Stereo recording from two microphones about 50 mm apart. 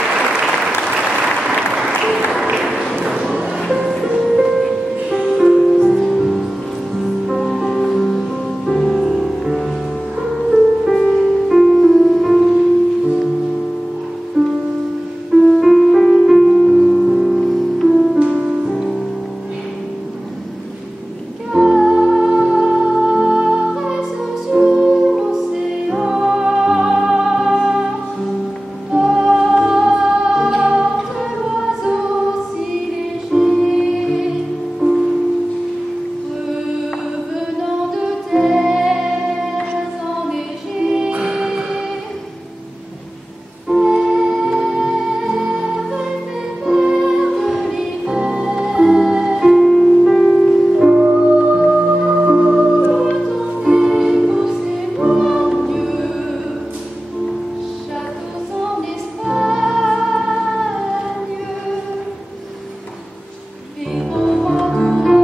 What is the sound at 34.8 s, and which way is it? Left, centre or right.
Music, right.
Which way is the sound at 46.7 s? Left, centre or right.
Centre.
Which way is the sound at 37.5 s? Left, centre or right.
Centre.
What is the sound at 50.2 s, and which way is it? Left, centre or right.
Music, centre.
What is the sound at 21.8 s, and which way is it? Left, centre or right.
Music, centre.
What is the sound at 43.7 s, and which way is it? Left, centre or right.
Music, centre.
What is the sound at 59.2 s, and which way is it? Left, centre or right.
Music, centre.